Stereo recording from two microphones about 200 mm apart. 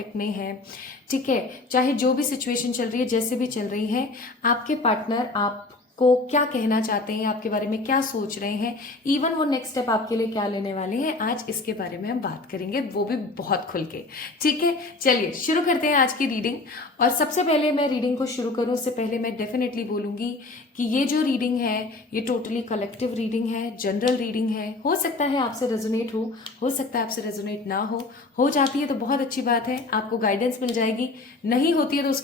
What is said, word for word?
में है, ठीक है, चाहे जो भी सिचुएशन चल रही है, जैसे भी चल रही है, आपके पार्टनर आपको क्या कहना चाहते हैं, आपके बारे में क्या सोच रहे हैं, इवन वो नेक्स्ट स्टेप आपके लिए क्या लेने वाले हैं, आज इसके बारे में हम बात करेंगे, वो भी बहुत खुल के। ठीक है, चलिए शुरू करते हैं आज की रीडिंग। और सबसे पहले मैं रीडिंग को शुरू करूं उससे पहले मैं डेफिनेटली बोलूंगी कि ये जो रीडिंग है ये टोटली कलेक्टिव रीडिंग है, जनरल रीडिंग है। हो सकता है आपसे रेजोनेट हो हो सकता है आपसे रेजोनेट ना हो हो जाती है तो बहुत अच्छी बात है, आपको गाइडेंस मिल जाएगी, नहीं होती है तो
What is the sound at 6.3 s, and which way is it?
A woman's voice, 40° left (ahead or behind).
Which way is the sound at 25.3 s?
15° left (ahead or behind).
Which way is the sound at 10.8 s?
45° left (ahead or behind).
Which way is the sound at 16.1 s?
45° left (ahead or behind).